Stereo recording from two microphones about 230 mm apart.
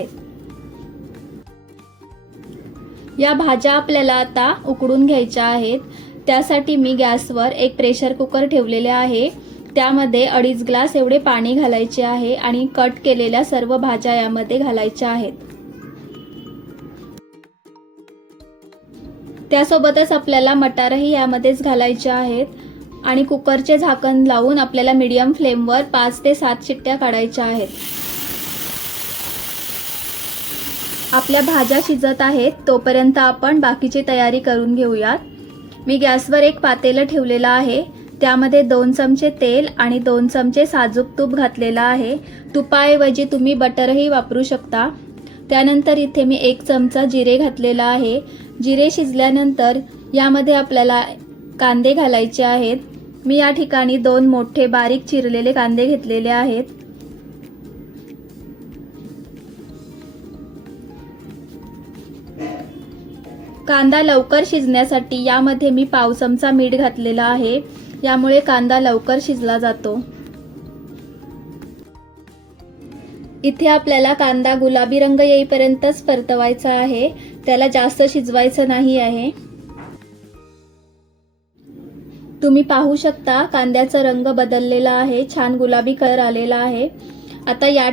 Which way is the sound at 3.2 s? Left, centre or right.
Right.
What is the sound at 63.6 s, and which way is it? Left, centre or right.
A woman's voice, right.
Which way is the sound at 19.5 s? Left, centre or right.
Right.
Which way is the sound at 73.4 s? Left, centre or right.
Right.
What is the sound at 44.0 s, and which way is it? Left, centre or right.
A woman's voice, right.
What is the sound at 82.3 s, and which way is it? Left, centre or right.
A woman's voice, right.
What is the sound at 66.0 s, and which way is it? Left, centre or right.
Speech, right.